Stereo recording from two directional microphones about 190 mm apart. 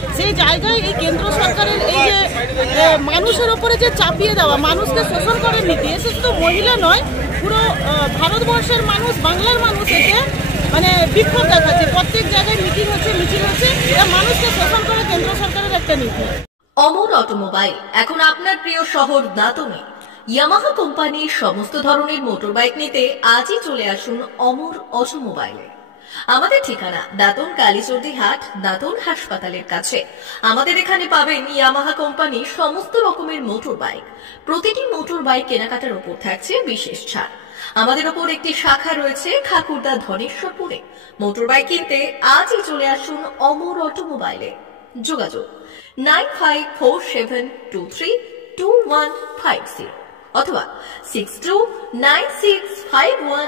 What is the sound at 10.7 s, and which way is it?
Speech, 30° left (ahead or behind).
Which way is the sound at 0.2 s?
30° left (ahead or behind).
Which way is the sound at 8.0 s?
35° left (ahead or behind).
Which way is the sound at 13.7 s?
35° left (ahead or behind).